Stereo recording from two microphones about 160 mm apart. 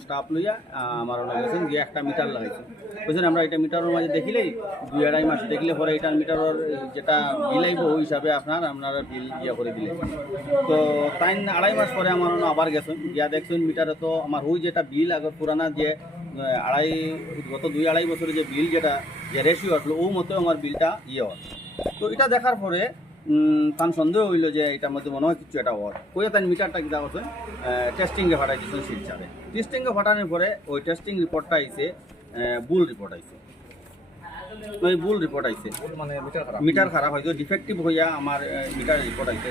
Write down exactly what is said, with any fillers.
Staff লইয়া আমার গেছেন গিয়ে একটা মিটার লাগাইছে বুঝছেন। আমরা এটা মিটারের মাঝে দেখিলেই দুই আড়াই মাস দেখলে পরে এটার মিটারের যেটা বিল আইব ওই হিসাবে আপনার আপনারা বিল ইয়ে করে দিলে। তো তাই আড়াই মাস পরে আমার আবার গেছেন গিয়া দেখছেন মিটারে তো আমার ওই যেটা বিল আগে পুরানা যে আড়াই গত দুই আড়াই বছরের যে বিল যেটা যে রেশিও আসলো ও মতো আমার বিলটা ইয়ে হয়। তো এটা দেখার পরে তার সন্দেহ হইল যে এটার মধ্যে মনে হয় কিছু এটা হয় ওই তার মিটারটা কী করছেন টেস্টিংয়ে ফাটাই দিয়েছেন শিলচারে। টেস্টিংয়ে ফাটানোর পরে ওই টেস্টিং রিপোর্টটা আইছে ভুল রিপোর্ট আইছে ওই ভুল রিপোর্ট আইছে মানে মিটার খারাপ মিটার খারাপ হয়তো ডিফেক্টিভ হইয়া আমার মিটার রিপোর্ট আইছে।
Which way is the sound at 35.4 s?
35° left (ahead or behind).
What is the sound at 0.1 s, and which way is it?
A man's voice, 30° left (ahead or behind).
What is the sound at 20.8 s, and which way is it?
Speech, 35° left (ahead or behind).